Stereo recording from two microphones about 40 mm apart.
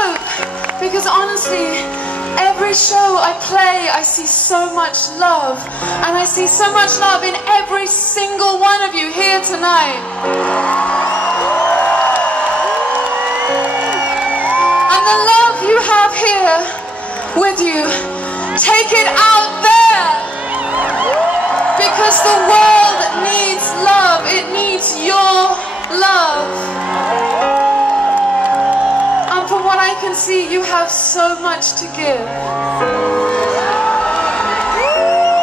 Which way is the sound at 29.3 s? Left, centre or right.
Left.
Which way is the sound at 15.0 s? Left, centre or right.
Left.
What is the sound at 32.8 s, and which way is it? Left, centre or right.
Music, left.